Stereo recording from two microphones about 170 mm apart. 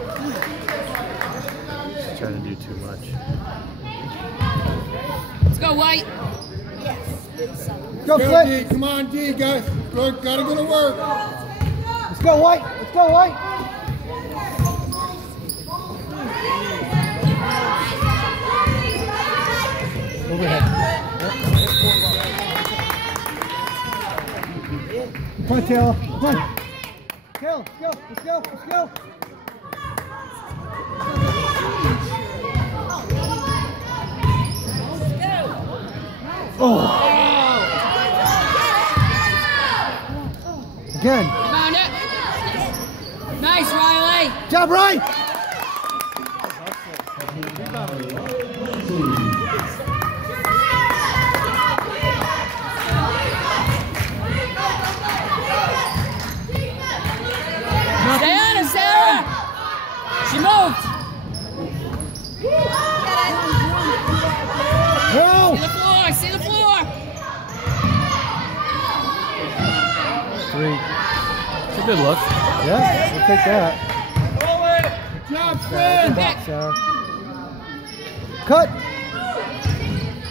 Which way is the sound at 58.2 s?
20° right (ahead or behind).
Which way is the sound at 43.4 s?
70° right (ahead or behind).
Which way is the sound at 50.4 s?
15° right (ahead or behind).